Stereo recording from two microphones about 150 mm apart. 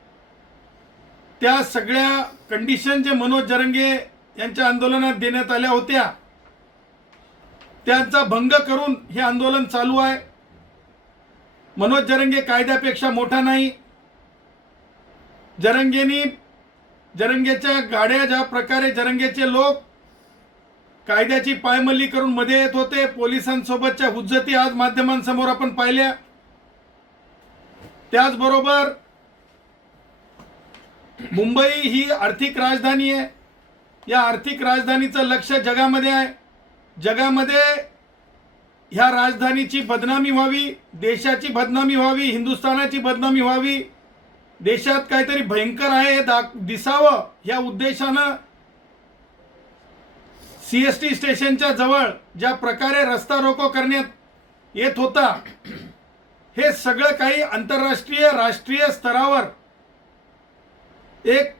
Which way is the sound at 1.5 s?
5° right (ahead or behind).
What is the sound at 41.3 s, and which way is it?
A man's voice, 45° right (ahead or behind).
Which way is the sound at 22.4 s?
45° right (ahead or behind).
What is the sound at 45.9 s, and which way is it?
A man's voice, 45° right (ahead or behind).